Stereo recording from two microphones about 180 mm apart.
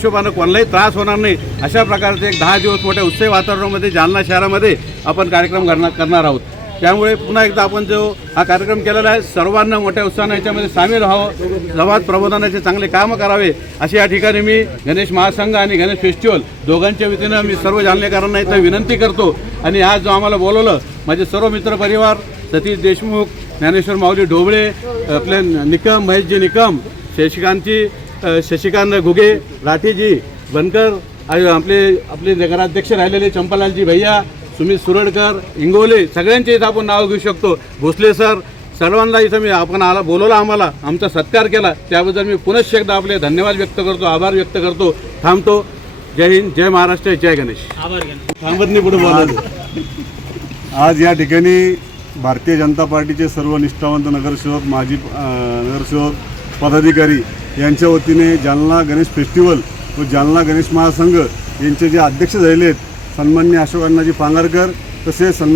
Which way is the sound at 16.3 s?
35° right (ahead or behind).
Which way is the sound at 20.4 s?
25° right (ahead or behind).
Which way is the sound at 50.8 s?
10° right (ahead or behind).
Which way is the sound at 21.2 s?
5° right (ahead or behind).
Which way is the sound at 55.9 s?
10° right (ahead or behind).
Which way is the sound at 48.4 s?
40° right (ahead or behind).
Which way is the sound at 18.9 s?
25° right (ahead or behind).